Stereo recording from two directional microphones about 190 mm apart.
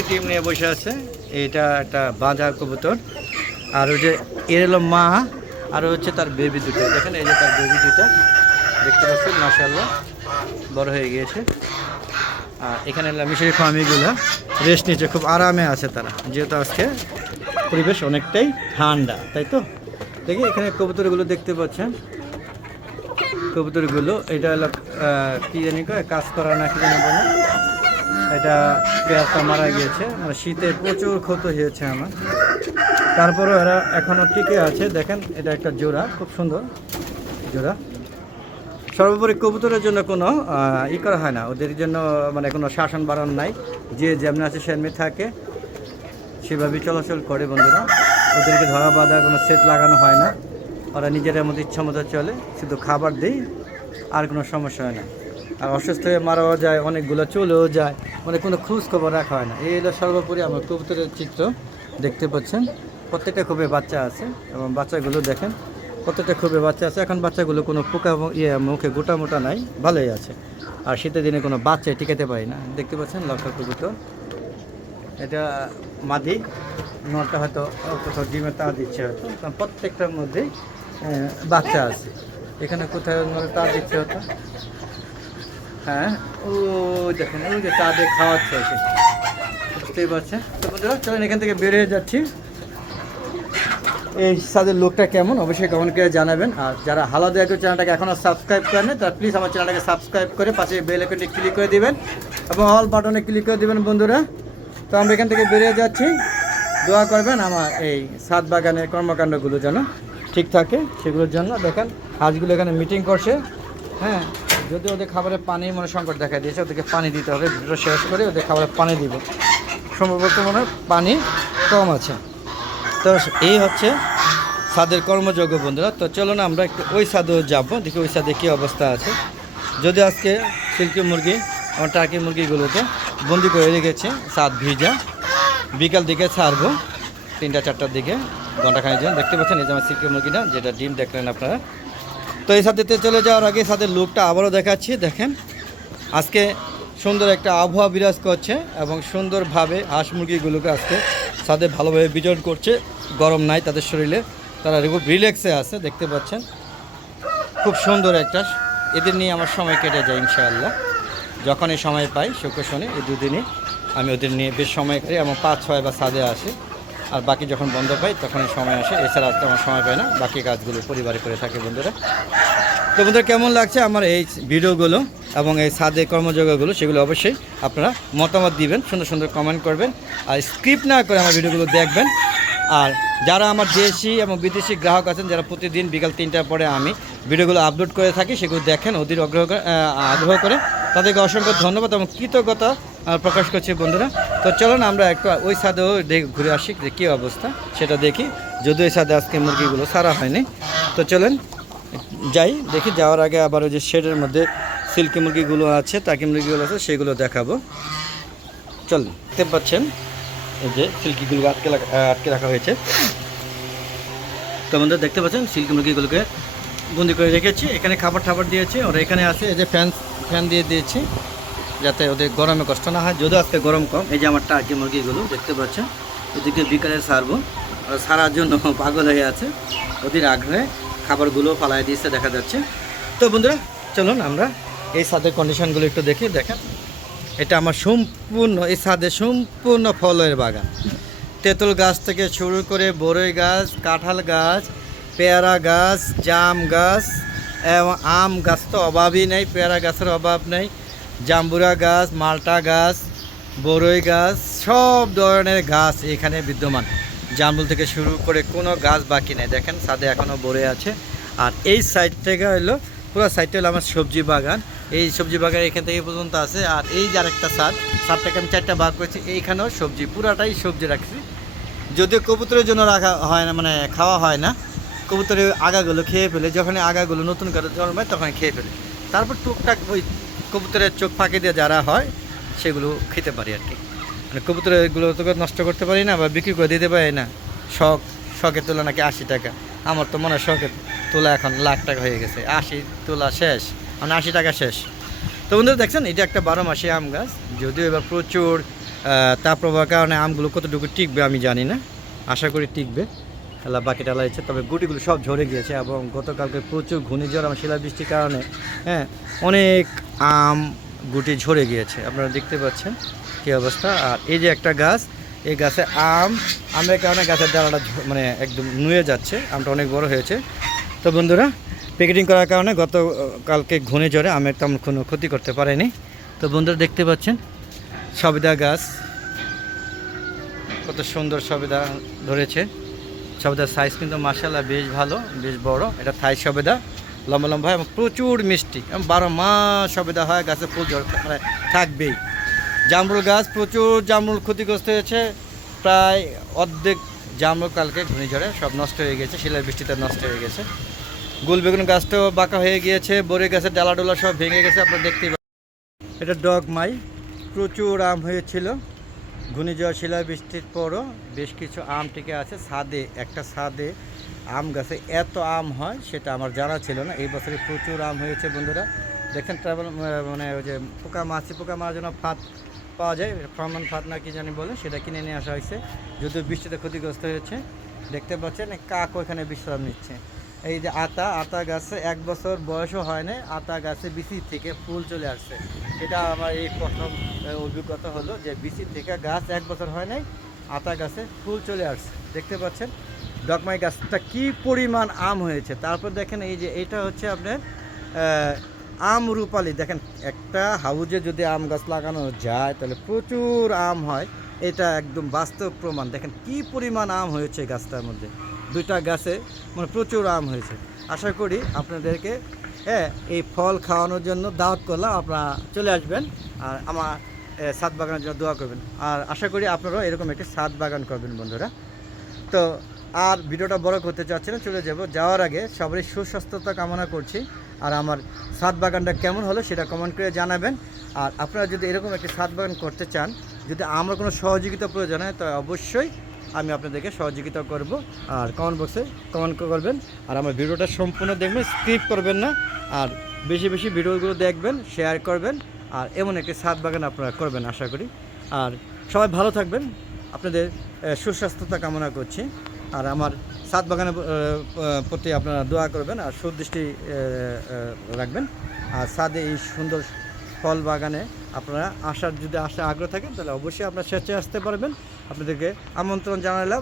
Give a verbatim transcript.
Team নিয়ে বসে আছে, এটা একটা বাঁধা কবুতর। আর ওই যে এর হলো মা, আর হচ্ছে তার বেবি দুটো। দেখেন এই যে তার বেবি দুটো দেখতে পাচ্ছেন, মাশাআল্লাহ বড় হয়ে গিয়েছে। আর এখানে মিশরি ফার্মিগুলো রেস্ট নিচ্ছে, খুব আরামে আছে তারা, যেহেতু আজকে পরিবেশ অনেকটাই ঠান্ডা, তাই তো। দেখি এখানে কবুতরগুলো দেখতে পাচ্ছেন, কবুতরগুলো এটা হলো কি জানি কয় কাজ করা না কি জানি বলে, এটা পেয়ারটা মারা গিয়েছে, মানে শীতে প্রচুর ক্ষত হয়েছে আমার। তারপরেও এরা এখনও টিকে আছে। দেখেন এটা একটা জোড়া, খুব সুন্দর জোড়া। সর্বোপরি কবুতরের জন্য কোনো ই করা হয় না, ওদের জন্য মানে কোনো শাসন বারণ নাই, যে যেমন আছে সেমনি থাকে, সেভাবেই চলাচল করে বন্ধুরা। ওদেরকে ধরা বাঁধা কোনো সেট লাগানো হয় না, ওরা নিজেদের মতো ইচ্ছা মতো চলে, শুধু খাবার দেই, আর কোনো সমস্যা হয় না। আর অসুস্থ হয়ে মারাও যায়, অনেকগুলো চলেও যায়, মানে কোনো খোঁজ খবর রাখা হয় না। এই হলো সর্বোপরি আমার কবুতরের চিত্র দেখতে পাচ্ছেন। প্রত্যেকটা খুবই বাচ্চা আছে, এবং বাচ্চাগুলো দেখেন প্রত্যেকটা খুবই বাচ্চা আছে। এখন বাচ্চাগুলো কোনো পোকা ইয়ে মুখে গোটা মোটা নাই, ভালোই আছে। আর শীতের দিনে কোনো বাচ্চাই টিকাতে পারি না, দেখতে পাচ্ছেন লক্ষা কবুতর। এটা মাদি, নটা হয়তো কোথাও ডিমের তার দিচ্ছে, হয়তো প্রত্যেকটার মধ্যেই বাচ্চা আছে। এখানে কোথায় তার দিচ্ছে হতো, হ্যাঁ ও দেখেন ওই যে তা দিয়ে খাওয়াচ্ছে, বুঝতেই পারছেন। তো বন্ধুরা চলেন এখান থেকে বের হয়ে যাচ্ছি। এই সাদের লোকটা কেমন অবশ্যই কমেন্ট করে জানাবেন। আর যারা হালাদা এগ্রো চ্যানেলটাকে এখনও সাবস্ক্রাইব করেন তারা প্লিজ আমার চ্যানেলটাকে সাবস্ক্রাইব করে পাশে বেল আইকনটি ক্লিক করে দিবেন এবং অল বাটনে ক্লিক করে দিবেন বন্ধুরা। তো আমরা এখান থেকে বেরিয়ে যাচ্ছি, দোয়া করবেন আমার এই ছাদ বাগানের কর্মকাণ্ডগুলো যেন ঠিক থাকে, সেগুলোর জন্য। দেখেন হাঁসগুলো এখানে মিটিং করছে, হ্যাঁ যদি ওদের খাবারে পানি মনে সংকট দেখা দিয়েছে, ওদেরকে পানি দিতে হবে। ভিডিও শেষ করে ওদের খাবারে পানি দিব, সম্ভবত মনে হয় পানি কম আছে। তো এই হচ্ছে ছাদের কর্মযোগ্য বন্ধুরা। তো চলো না আমরা একটু ওই ছাদেও যাবো, দেখি ওই ছাদে কী অবস্থা আছে। যদি আজকে সিল্কি মুরগি আমার টার্কি মুরগিগুলোকে বন্দি করে রেখেছে, ছাদ ভিজা, বিকাল দিকে ছাড়বো তিনটা চারটার দিকে ঘন্টাখানির জন্য। দেখতে পাচ্ছেন এই যে আমার সিল্কি মুরগিটা, যেটা ডিম দেখলেন আপনারা। তো এই ছাদেতে চলে যাওয়ার আগে ছাদের লুকটা আবারও দেখাচ্ছি। দেখেন আজকে সুন্দর একটা আবহাওয়া বিরাজ করছে, এবং সুন্দরভাবে হাঁস মুরগিগুলোকে আজকে ছাদে ভালোভাবে বিচরণ করছে, গরম নাই তাদের শরীরে, তারা খুব রিল্যাক্সে আছে। দেখতে পাচ্ছেন খুব সুন্দর একটা, এদের নিয়ে আমার সময় কেটে যায় ইনশাআল্লাহ। যখনই সময় পাই শুক্র শনি এই দুদিনই আমি ওদের নিয়ে বেশ সময় কাটাই, আমার পাঁচ ছয় বা ছাদে আসে। আর বাকি যখন বন্ধ পাই তখনই সময় আসে, এছাড়া আজকে আমার সময় পাই না, বাকি কাজগুলো পরিবারে করে থাকে বন্ধুরা। তো বন্ধুরা কেমন লাগছে আমার এই ভিডিওগুলো এবং এই ছাদে কর্মযোগ্যগুলো, সেগুলো অবশ্যই আপনারা মতামত দিবেন, সুন্দর সুন্দর কমেন্ট করবেন, আর স্ক্রিপ্ট না করে আমার ভিডিওগুলো দেখবেন। আর যারা আমার দেশি এবং বিদেশি গ্রাহক আছেন, যারা প্রতিদিন বিকাল তিনটার পরে আমি ভিডিওগুলো আপলোড করে থাকি, সেগুলো দেখেন ওদের আগ্রহ আগ্রহ করে, তাদেরকে অসংখ্য ধন্যবাদ এবং কৃতজ্ঞতা প্রকাশ করছি বন্ধুরা। তো চলুন আমরা একটু ওই ছাদেও ঘুরে আসি, যে কী অবস্থা সেটা দেখি। যদিও ওই ছাদে আজকে মুরগিগুলো ছাড়া হয়নি, তো চলেন যাই দেখি। যাওয়ার আগে আবার ওই যে শেডের মধ্যে সিল্কি মুরগিগুলো আছে, টার্কি মুরগিগুলো আছে, সেগুলো দেখাবো। চলুন, দেখতে পাচ্ছেন এই যে সিল্কিগুলো আটকে আটকে রাখা হয়েছে। তো আমাদের দেখতে পাচ্ছেন সিল্কি মুরগিগুলোকে বন্দি করে রেখেছি, এখানে খাবার টাবার দিয়েছি, ওরা এখানে আছে। এই যে ফ্যান ফ্যান দিয়ে দিয়েছি যাতে ওদের গরমে কষ্ট না হয়, যদিও আজকে গরম কম। এই যে আমার টার্কি মুরগিগুলো দেখতে পাচ্ছেন, ওদেরকে বিকালে ছাড়বো, ওরা ছাড়ার জন্য পাগল হয়ে আছে, ওদের আগ্রহে খাবারগুলো পালাই দিয়েছে দেখা যাচ্ছে। তো বন্ধুরা চলুন আমরা এই ছাদের কন্ডিশনগুলো একটু দেখি। দেখেন এটা আমার সম্পূর্ণ এই ছাদে সম্পূর্ণ ফলের বাগান। তেঁতুল গাছ থেকে শুরু করে বরই গাছ, কাঁঠাল গাছ, পেয়ারা গাছ, জাম গাছ এবং আম গাছ তো অভাবই নেই, পেয়ারা গাছের অভাব নেই, জাম্বুরা গাছ, মালটা গাছ, বরই গাছ, সব ধরনের গাছ এখানে বিদ্যমান। জামরুল থেকে শুরু করে কোনো গাছ বাকি নেই। দেখেন ছাদে এখনও বরই আছে। আর এই সাইড থেকে হলো পুরো সাইডটা হলো আমার সবজি বাগান। এই সবজি বাগান এখান থেকে পর্যন্ত আছে। আর এই যে আরেকটা ছাদ, ছাদটাকে আমি চারটা ভাগ করেছি, এইখানেও সবজি, পুরাটাই সবজি রাখছি। যদিও কবুতরের জন্য রাখা হয় না, মানে খাওয়া হয় না, কবুতরের আগাগুলো খেয়ে ফেলে, যখন আগাগুলো নতুন করে জন্মায় তখন খেয়ে ফেলে। তারপর টুকটাক ওই কবুতরের চোখ ফাঁকি দিয়ে যারা হয় সেগুলো খেতে পারি আর কি। মানে কবুতরগুলো তো নষ্ট করতে পারি না বা বিক্রি করে দিতে পারি না। শখ শখের তোলা নাকি আশি টাকা, আমার তো মনে হয় শখের তোলা এখন লাখ টাকা হয়ে গেছে। আশি তোলা শেষ, মানে আশি টাকা শেষ। তো বন্ধুরা দেখছেন এটা একটা বারো মাসি আম গাছ। যদিও এবার প্রচুর তাপপ্রবাহের কারণে আমগুলো কতটুকু টিকবে আমি জানি না, আশা করি টিকবে, আল্লাহ বাকিটা লাগছে। তবে গুটিগুলো সব ঝরে গিয়েছে এবং গতকালকে প্রচুর ঘূর্ণিঝড় এবং শিলাবৃষ্টির কারণে হ্যাঁ অনেক আম গুটি ঝরে গিয়েছে, আপনারা দেখতে পাচ্ছেন কী অবস্থা। আর এই যে একটা গাছ, এই গাছে আম আমের কারণে গাছের ডালাটা মানে একদম নুয়ে যাচ্ছে, আমটা অনেক বড় হয়েছে। তো বন্ধুরা প্যাকেটিং করার কারণে গতকালকে ঘূর্ণিঝড়ে আমের তেমন কোনো ক্ষতি করতে পারেনি। তো বন্ধুরা দেখতে পাচ্ছেন সবেদা গাছ, কত সুন্দর সবেদা ধরেছে। সবেদার সাইজ কিন্তু মাশাআল্লাহ বেশ ভালো, বেশ বড়। এটা থাই সবেদা, লম্বা লম্বা এবং প্রচুর মিষ্টি এবং বারো মাস সবেদা হয়, গাছে ফুল ঝড় মানে থাকবেই। জামরুল গাছ, প্রচুর জামরুল ক্ষতিগ্রস্ত হয়েছে, প্রায় অর্ধেক জামরুল কালকে ঘূর্ণিঝড়ে সব নষ্ট হয়ে গেছে, শিলার বৃষ্টিতে নষ্ট হয়ে গেছে। গোল বেগুন গাছটাও বাঁকা হয়ে গিয়েছে, বরই গাছের ডালা ডোলা সব ভেঙে গেছে, আপনারা দেখতেই পাচ্ছেন। এটা ডগমাই, প্রচুর আম হয়েছিল, ঘূর্ণিঝড় শিলা বৃষ্টির পরও বেশ কিছু আম টিকে আছে। ছাদে একটা ছাদে আম গাছে এত আম হয় সেটা আমার জানা ছিল না। এই বছরে প্রচুর আম হয়েছে বন্ধুরা। দেখেন ট্রাভেল মানে ওই যে পোকা মাছি পোকা মারার জন্য ফাঁদ পাওয়া যায়, ফরমান ফাঁদ না কি জানি বলে, সেটা কিনে নিয়ে আসা হয়েছে। যদিও বৃষ্টিতে ক্ষতিগ্রস্ত হয়েছে, দেখতে পাচ্ছেন কাক ওইখানে বিশ্রাম নিচ্ছে। এই যে আতা, আতা গাছে এক বছর বয়সও হয় না, আতা গাছে বিচি থেকে ফুল চলে আসছে। এটা আমার এই প্রথম অভিজ্ঞতা হলো যে বিচি থেকে গাছ এক বছর হয় নাই, আতা গাছে ফুল চলে আসছে। দেখতে পাচ্ছেন ডগমাই গাছটা কি পরিমাণ আম হয়েছে। তারপর দেখেন এই যে এটা হচ্ছে আপনার আম রূপালি। দেখেন একটা হাউজে যদি আম গাছ লাগানো যায় তাহলে প্রচুর আম হয়, এটা একদম বাস্তব প্রমাণ। দেখেন কি পরিমাণ আম হয়েছে গাছটার মধ্যে, দুইটা গাছে মানে প্রচুর আম হয়েছে। আশা করি আপনাদেরকে হ্যাঁ এই ফল খাওয়ানোর জন্য দাওয়াত করলাম, আপনারা চলে আসবেন আর আমার ছাদ বাগানের জন্য দোয়া করবেন। আর আশা করি আপনারাও এরকম একটি ছাদ বাগান করবেন বন্ধুরা। তো আর ভিডিওটা বড় করতে চাচ্ছি না, চলে যাব। যাওয়ার আগে সবারই সুস্বাস্থ্যতা কামনা করছি। আর আমার ছাদ বাগানটা কেমন হলো সেটা কমেন্ট করে জানাবেন। আর আপনারা যদি এরকম একটি ছাদ বাগান করতে চান, যদি আমার কোনো সহযোগিতা প্রয়োজন হয় তবে অবশ্যই আমি আপনাদেরকে সহযোগিতা করব। আর কমেন্ট বক্সে কমেন্ট করবেন। আর আমার ভিডিওটা সম্পূর্ণ দেখবেন, স্কিপ করবেন না। আর বেশি বেশি ভিডিওগুলো দেখবেন, শেয়ার করবেন। আর এমন একটি ছাদ বাগান আপনারা করবেন আশা করি। আর সবাই ভালো থাকবেন, আপনাদের সুস্বাস্থ্যতা কামনা করছি। আর আমার ছাদ বাগানের প্রতি আপনারা দোয়া করবেন আর সুদৃষ্টি রাখবেন। আর ছাদে এই সুন্দর ফল বাগানে আপনারা আসার যদি আশা আগ্রহ থাকেন তাহলে অবশ্যই আপনারা স্বেচ্ছায় আসতে পারবেন। আপনাদেরকে আমন্ত্রণ জানালাম।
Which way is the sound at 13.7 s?
15° left (ahead or behind).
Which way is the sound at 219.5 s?
15° right (ahead or behind).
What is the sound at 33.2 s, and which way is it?
Speech, 10° left (ahead or behind).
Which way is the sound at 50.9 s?
Centre (ahead or behind).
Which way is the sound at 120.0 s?
10° right (ahead or behind).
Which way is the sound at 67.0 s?
Centre (ahead or behind).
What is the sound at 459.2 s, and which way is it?
Speech, 15° left (ahead or behind).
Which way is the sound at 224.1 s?
5° left (ahead or behind).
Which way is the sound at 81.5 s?
10° left (ahead or behind).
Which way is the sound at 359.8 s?
15° left (ahead or behind).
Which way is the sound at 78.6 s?
Centre (ahead or behind).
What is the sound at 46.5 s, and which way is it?
A man's voice, 5° left (ahead or behind).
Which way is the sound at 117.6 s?
Centre (ahead or behind).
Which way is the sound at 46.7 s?
15° left (ahead or behind).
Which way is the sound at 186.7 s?
5° right (ahead or behind).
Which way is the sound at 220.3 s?
5° right (ahead or behind).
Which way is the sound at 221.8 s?
10° left (ahead or behind).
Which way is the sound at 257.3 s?
Centre (ahead or behind).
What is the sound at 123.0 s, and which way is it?
A man's voice, centre (ahead or behind).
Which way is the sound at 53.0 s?
10° left (ahead or behind).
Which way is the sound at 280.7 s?
5° left (ahead or behind).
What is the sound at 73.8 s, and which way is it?
Speech, centre (ahead or behind).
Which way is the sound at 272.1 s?
20° right (ahead or behind).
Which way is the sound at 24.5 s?
10° left (ahead or behind).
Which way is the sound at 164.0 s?
Centre (ahead or behind).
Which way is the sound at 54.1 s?
Centre (ahead or behind).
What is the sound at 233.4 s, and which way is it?
Speech, 5° left (ahead or behind).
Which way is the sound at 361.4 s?
Centre (ahead or behind).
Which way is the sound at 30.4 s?
10° left (ahead or behind).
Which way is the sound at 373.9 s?
10° left (ahead or behind).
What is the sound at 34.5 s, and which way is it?
Speech, 10° right (ahead or behind).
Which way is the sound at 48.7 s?
10° left (ahead or behind).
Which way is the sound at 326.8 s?
5° right (ahead or behind).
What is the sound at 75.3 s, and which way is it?
Speech, 5° left (ahead or behind).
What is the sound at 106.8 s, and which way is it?
Speech, 10° left (ahead or behind).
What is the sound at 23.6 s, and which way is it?
A man's voice, centre (ahead or behind).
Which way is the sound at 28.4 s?
5° left (ahead or behind).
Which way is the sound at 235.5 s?
10° right (ahead or behind).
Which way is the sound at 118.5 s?
15° right (ahead or behind).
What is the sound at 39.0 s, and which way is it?
A man's voice, 5° right (ahead or behind).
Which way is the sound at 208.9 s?
5° left (ahead or behind).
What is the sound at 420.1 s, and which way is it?
Speech, 10° left (ahead or behind).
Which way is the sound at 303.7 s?
Centre (ahead or behind).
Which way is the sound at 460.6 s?
10° left (ahead or behind).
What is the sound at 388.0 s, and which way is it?
Speech, 10° left (ahead or behind).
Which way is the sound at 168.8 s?
Centre (ahead or behind).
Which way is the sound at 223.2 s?
35° left (ahead or behind).